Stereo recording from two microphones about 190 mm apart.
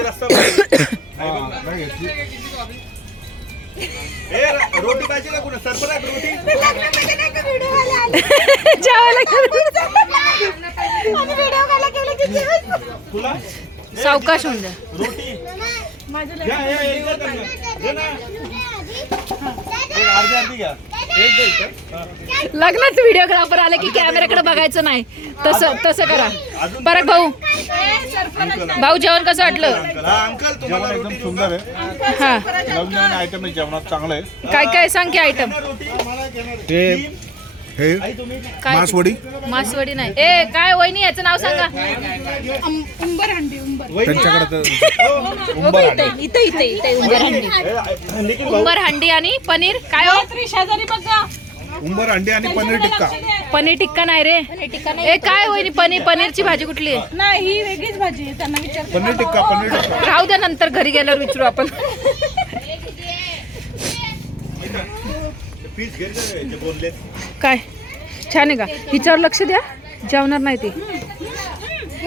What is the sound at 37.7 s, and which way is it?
A woman's voice, 65° right (ahead or behind).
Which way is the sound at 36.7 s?
50° right (ahead or behind).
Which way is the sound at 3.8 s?
55° left (ahead or behind).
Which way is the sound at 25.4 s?
20° right (ahead or behind).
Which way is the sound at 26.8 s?
Centre (ahead or behind).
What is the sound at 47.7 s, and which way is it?
Speech, 30° left (ahead or behind).